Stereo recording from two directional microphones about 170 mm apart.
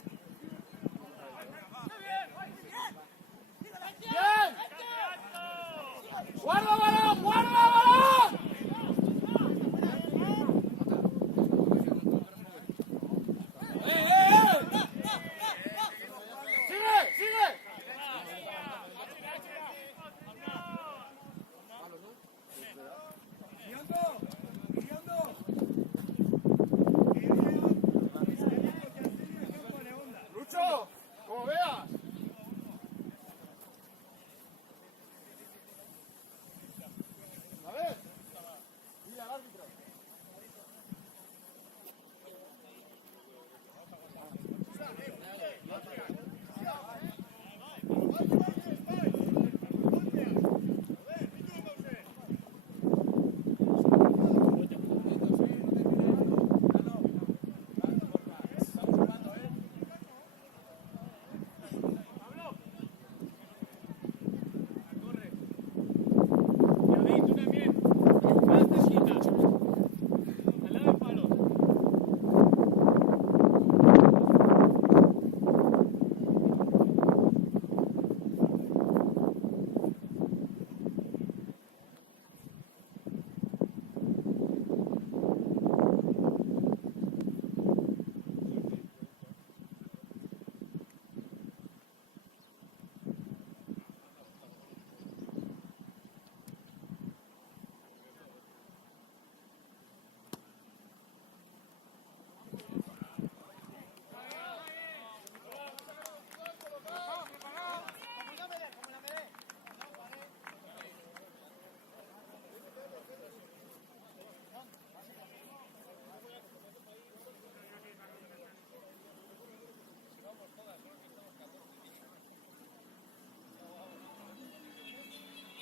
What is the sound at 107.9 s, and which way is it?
Run, 10° right (ahead or behind).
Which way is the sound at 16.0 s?
25° left (ahead or behind).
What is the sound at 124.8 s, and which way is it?
Music, 35° left (ahead or behind).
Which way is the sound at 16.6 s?
10° right (ahead or behind).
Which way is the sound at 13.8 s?
30° right (ahead or behind).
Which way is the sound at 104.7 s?
20° left (ahead or behind).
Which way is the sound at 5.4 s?
10° right (ahead or behind).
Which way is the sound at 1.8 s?
15° left (ahead or behind).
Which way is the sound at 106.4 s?
40° left (ahead or behind).